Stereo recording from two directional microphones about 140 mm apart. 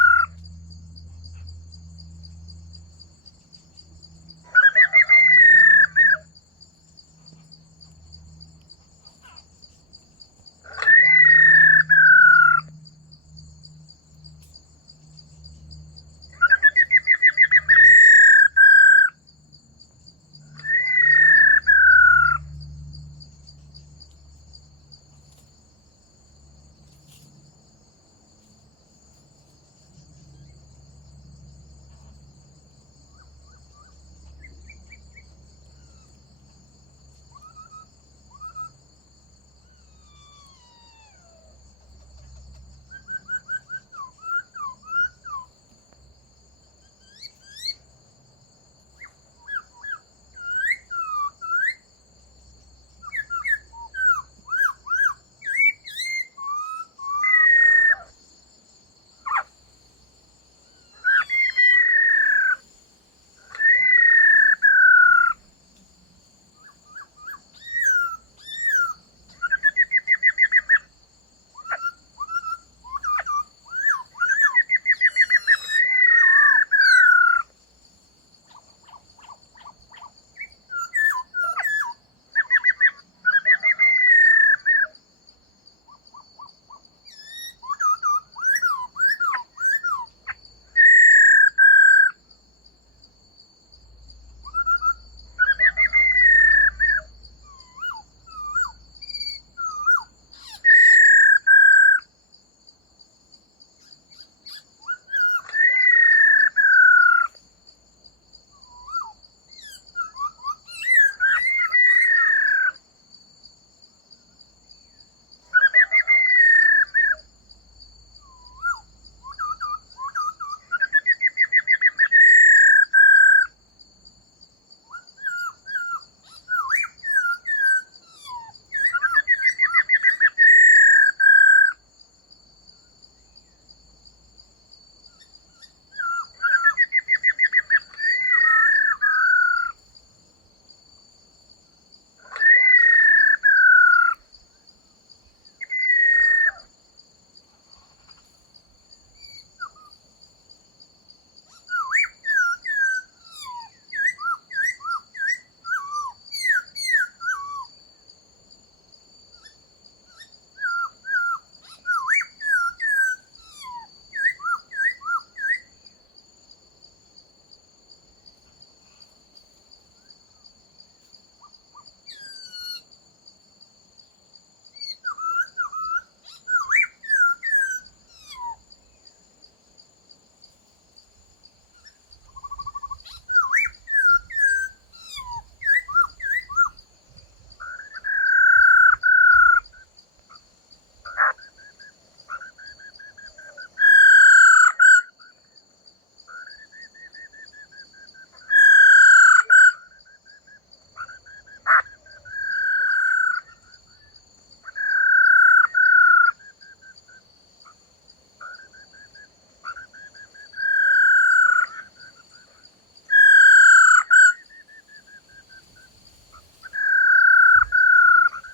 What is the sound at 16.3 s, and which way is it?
Bird, 25° left (ahead or behind).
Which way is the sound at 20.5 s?
25° left (ahead or behind).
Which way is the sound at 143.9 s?
25° left (ahead or behind).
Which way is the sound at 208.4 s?
30° left (ahead or behind).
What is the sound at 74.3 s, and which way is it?
Bird, 25° left (ahead or behind).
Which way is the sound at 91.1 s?
25° left (ahead or behind).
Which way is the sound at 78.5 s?
55° left (ahead or behind).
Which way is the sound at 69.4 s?
25° left (ahead or behind).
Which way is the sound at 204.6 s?
25° left (ahead or behind).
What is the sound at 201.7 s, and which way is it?
Cricket, 25° left (ahead or behind).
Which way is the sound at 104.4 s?
50° left (ahead or behind).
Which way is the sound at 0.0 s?
25° left (ahead or behind).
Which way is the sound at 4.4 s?
25° left (ahead or behind).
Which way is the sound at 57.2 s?
25° left (ahead or behind).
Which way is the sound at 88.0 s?
55° left (ahead or behind).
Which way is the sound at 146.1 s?
25° left (ahead or behind).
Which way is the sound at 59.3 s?
25° left (ahead or behind).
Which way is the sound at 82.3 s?
25° left (ahead or behind).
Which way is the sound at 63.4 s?
25° left (ahead or behind).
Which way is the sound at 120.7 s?
25° left (ahead or behind).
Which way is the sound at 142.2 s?
25° left (ahead or behind).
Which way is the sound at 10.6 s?
25° left (ahead or behind).